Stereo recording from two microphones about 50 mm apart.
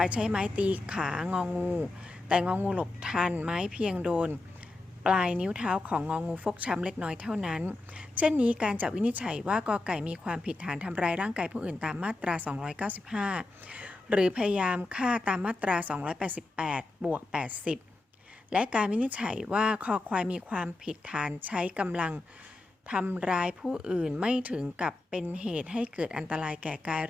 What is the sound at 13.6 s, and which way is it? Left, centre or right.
Speech, right.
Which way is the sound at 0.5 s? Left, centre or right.
Right.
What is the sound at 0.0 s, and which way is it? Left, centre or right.
A woman's voice, right.